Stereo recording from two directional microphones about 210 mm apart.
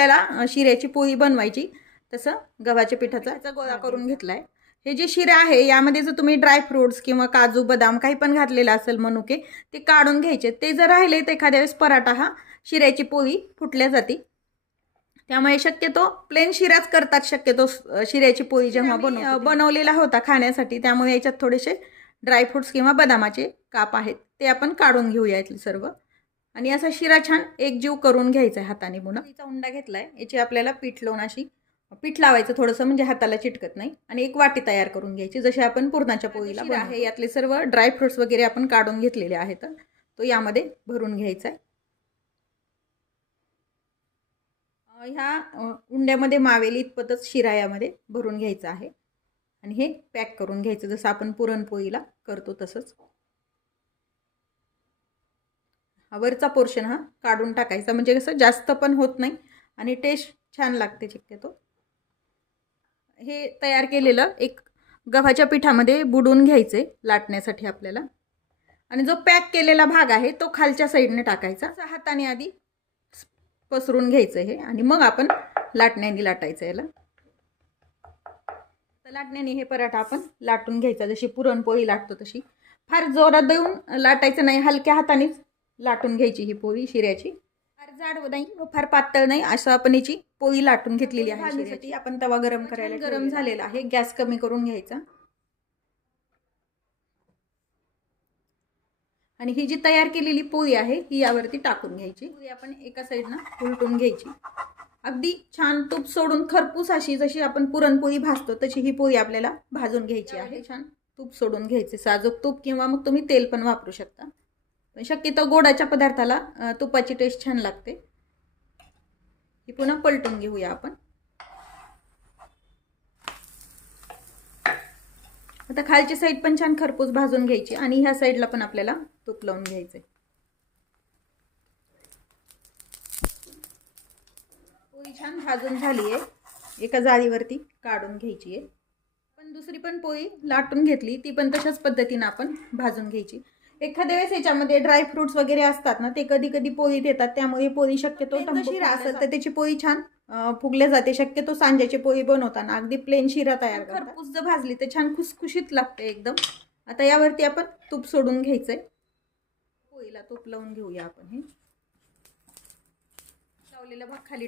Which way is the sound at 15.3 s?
45° left (ahead or behind).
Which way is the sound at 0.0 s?
45° left (ahead or behind).